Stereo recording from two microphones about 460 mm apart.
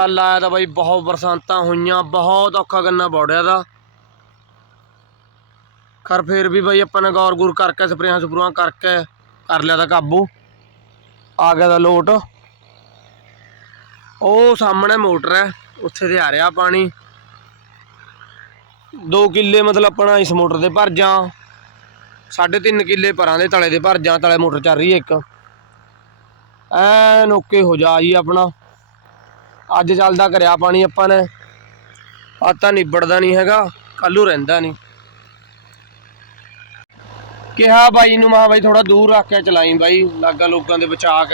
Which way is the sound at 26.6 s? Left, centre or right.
Left.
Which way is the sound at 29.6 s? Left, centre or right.
Left.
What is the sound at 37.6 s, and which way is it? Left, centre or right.
A man's voice, left.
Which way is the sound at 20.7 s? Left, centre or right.
Left.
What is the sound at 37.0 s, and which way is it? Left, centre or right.
Vehicle, left.